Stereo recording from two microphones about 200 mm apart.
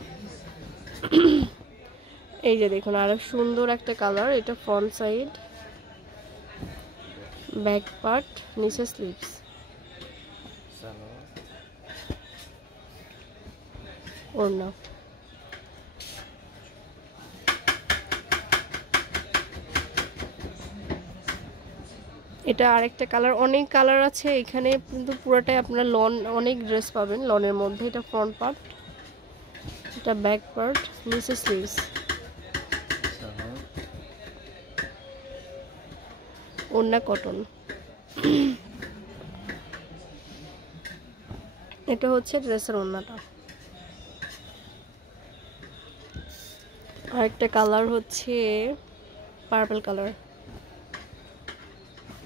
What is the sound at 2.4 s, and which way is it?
A woman's voice, 30° right (ahead or behind).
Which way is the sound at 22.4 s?
35° right (ahead or behind).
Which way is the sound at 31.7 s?
50° left (ahead or behind).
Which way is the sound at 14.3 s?
35° right (ahead or behind).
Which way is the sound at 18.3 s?
50° left (ahead or behind).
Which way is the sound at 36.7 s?
35° right (ahead or behind).